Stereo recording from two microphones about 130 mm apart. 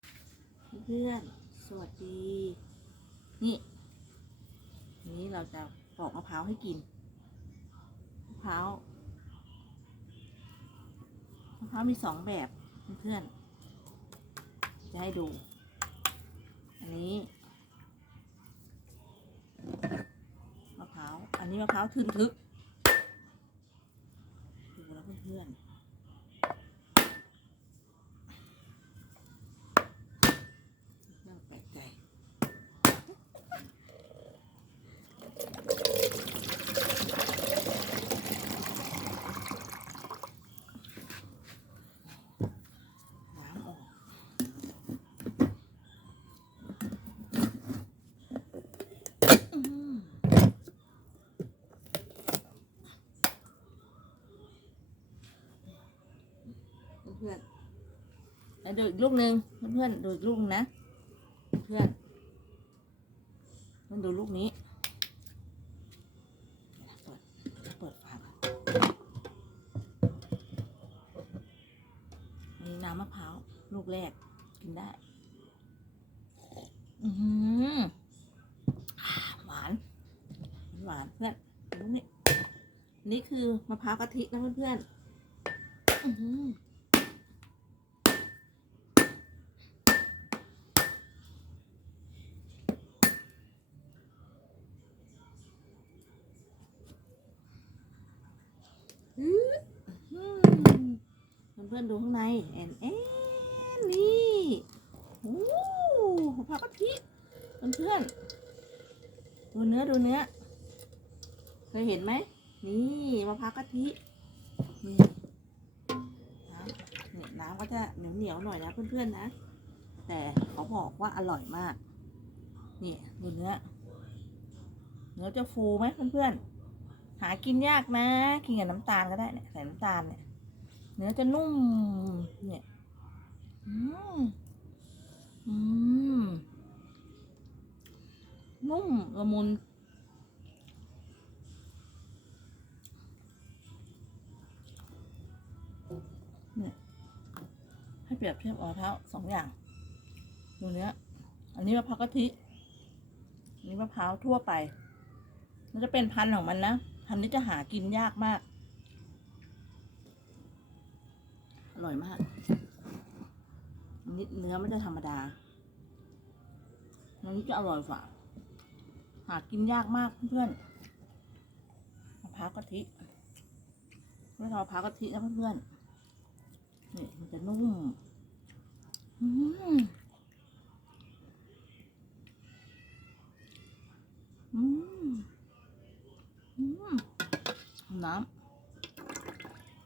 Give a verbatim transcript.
เพื่อนสวัสดีนี่นี้เราจะปอกมะพร้าวให้กินมะพร้าวมะพร้าวมีสองแบบเพื่อนจะให้ดูอันนี้มะพร้าวอันนี้มะพร้าวทึนทึกดูแล้วเพื่อนแปลกใจน้ำออกเพื่อนแล้วดูอีกลูกหนึ่งเพื่อนดูอีกลูกนะเพื่อนมันดูลูกนี้เปิดเปิดฝานี่น้ำมะพร้าวลูกแรกกินได้อือหือหวานหวานเพื่อนลูกนี้นี่คือมะพร้าวกะทินะเพื่อนๆอือหือเพื่อนๆดูข้างในแอนแอนนี่โอ้มะพร้าวกะทิเพื่อนๆดูเนื้อดูเนื้อเคยเห็นไหมนี่มะพร้าวกะทินี่น้ำเนี่ยน้ำก็จะเหนียวเหนียวหน่อยนะเพื่อนๆนะแต่เขาบอกว่าอร่อยมากนี่ดูเนื้อเนื้อจะฟูไหมเพื่อนๆหากินยากนะกินกับน้ำตาลก็ได้เนี่ยใส่น้ำตาลเนี่ยเนื้อจะนุ่มเนี่ยอืมอืมนุ่มละมุนเนี่ยให้เปรียบเทียบเอาเท้าสองอย่างดูเนื้ออันนี้มะพร้าวกะทิอันนี้มะพร้าวทั่วไปมันจะเป็นพันธุ์ของมันนะพันธุ์นี้จะหากินยากมากอร่อยมากนิดเนื้อไม่ได้ธรรมดาอันนี้จะอร่อยกว่าหากินยากมากเพื่อนมะพร้าวกะทิไม่ใช่มะพร้าวกะทินะเพื่อนนี่มันจะนุ่มอืมอืมอืมน้ำ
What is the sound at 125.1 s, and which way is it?
A woman's voice, 55° left (ahead or behind).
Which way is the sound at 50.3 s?
30° right (ahead or behind).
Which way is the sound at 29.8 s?
15° left (ahead or behind).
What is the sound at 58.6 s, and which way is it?
Speech, 45° left (ahead or behind).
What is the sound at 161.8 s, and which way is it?
A woman's voice, 40° left (ahead or behind).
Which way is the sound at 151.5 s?
45° left (ahead or behind).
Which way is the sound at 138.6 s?
45° left (ahead or behind).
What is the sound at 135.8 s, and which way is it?
A woman's voice, 50° left (ahead or behind).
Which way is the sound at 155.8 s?
45° left (ahead or behind).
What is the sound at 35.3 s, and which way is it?
Water, 20° right (ahead or behind).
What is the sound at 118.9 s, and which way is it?
Speech, 40° left (ahead or behind).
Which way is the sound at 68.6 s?
30° right (ahead or behind).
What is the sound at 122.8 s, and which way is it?
Speech, 35° left (ahead or behind).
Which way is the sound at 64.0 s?
45° left (ahead or behind).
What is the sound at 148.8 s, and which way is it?
A woman's voice, 45° left (ahead or behind).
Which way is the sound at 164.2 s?
35° left (ahead or behind).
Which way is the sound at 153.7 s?
50° left (ahead or behind).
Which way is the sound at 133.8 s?
55° left (ahead or behind).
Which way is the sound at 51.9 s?
20° right (ahead or behind).